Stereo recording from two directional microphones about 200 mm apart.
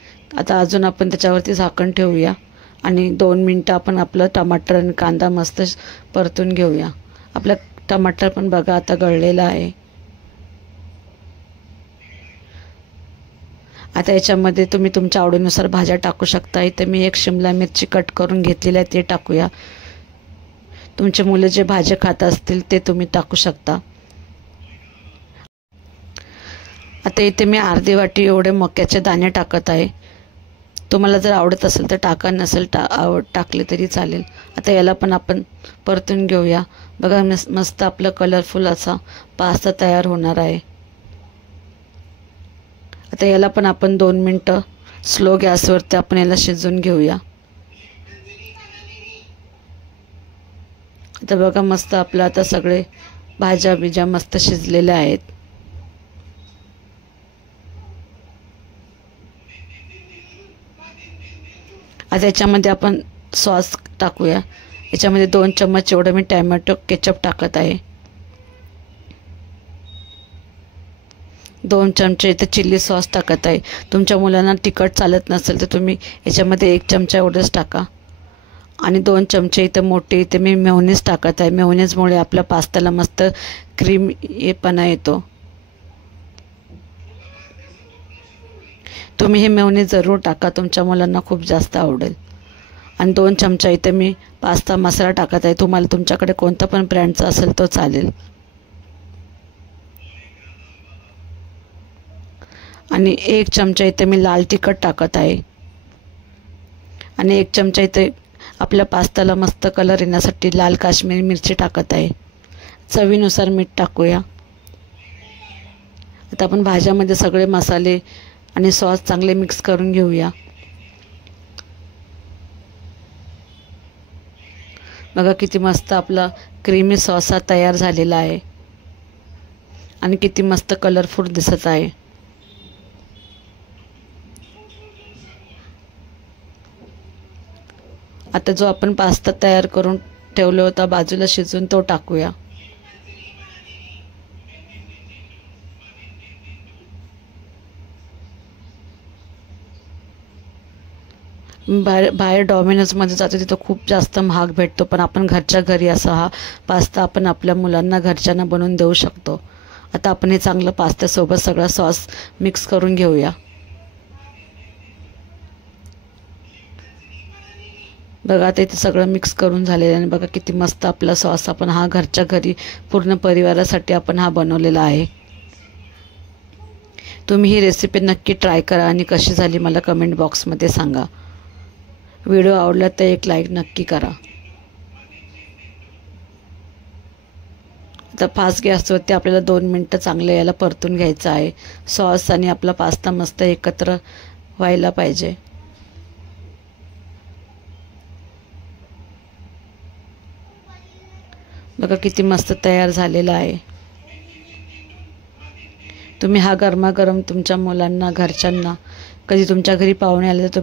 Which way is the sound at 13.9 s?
45° right (ahead or behind).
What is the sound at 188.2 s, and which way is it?
Speech, 50° right (ahead or behind).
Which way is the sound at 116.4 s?
50° right (ahead or behind).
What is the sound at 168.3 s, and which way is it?
Speech, 50° right (ahead or behind).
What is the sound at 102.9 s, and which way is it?
Speech, 55° right (ahead or behind).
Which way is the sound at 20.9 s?
45° right (ahead or behind).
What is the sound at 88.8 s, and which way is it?
Speech, 55° right (ahead or behind).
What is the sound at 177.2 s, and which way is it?
Speech, 50° right (ahead or behind).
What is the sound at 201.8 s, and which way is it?
Speech, 45° right (ahead or behind).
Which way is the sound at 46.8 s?
50° right (ahead or behind).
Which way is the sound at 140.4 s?
45° right (ahead or behind).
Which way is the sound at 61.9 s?
55° right (ahead or behind).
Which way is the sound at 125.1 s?
50° right (ahead or behind).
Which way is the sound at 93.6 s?
55° right (ahead or behind).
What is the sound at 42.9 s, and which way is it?
Speech, 45° right (ahead or behind).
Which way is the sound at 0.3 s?
45° right (ahead or behind).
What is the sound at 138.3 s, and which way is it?
A woman's voice, 45° right (ahead or behind).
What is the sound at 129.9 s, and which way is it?
A woman's voice, 50° right (ahead or behind).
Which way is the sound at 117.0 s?
50° right (ahead or behind).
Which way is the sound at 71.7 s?
50° right (ahead or behind).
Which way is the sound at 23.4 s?
45° right (ahead or behind).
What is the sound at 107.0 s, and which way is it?
Speech, 50° right (ahead or behind).